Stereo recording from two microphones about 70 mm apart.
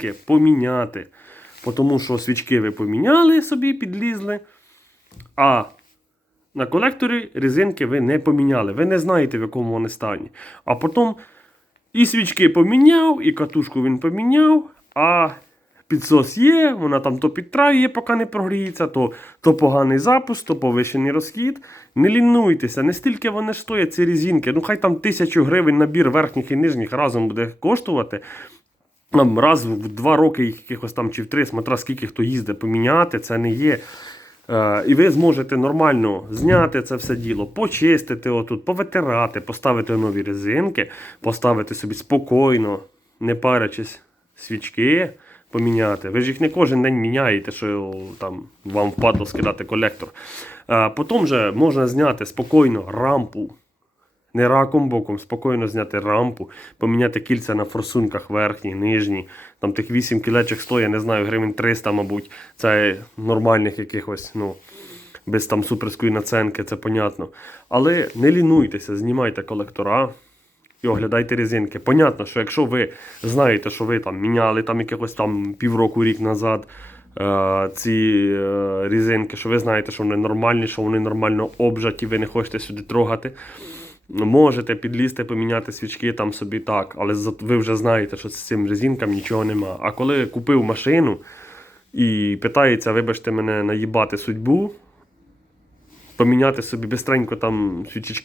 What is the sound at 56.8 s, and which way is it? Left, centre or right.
Speech, centre.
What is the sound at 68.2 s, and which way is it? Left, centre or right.
Speech, left.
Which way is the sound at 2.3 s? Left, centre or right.
Left.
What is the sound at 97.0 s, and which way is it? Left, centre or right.
Speech, left.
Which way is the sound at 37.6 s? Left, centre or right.
Left.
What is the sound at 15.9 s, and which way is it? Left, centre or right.
Speech, left.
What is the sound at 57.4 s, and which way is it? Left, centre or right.
Speech, left.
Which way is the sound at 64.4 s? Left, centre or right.
Left.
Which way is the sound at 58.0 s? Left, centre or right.
Left.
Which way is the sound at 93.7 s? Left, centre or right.
Left.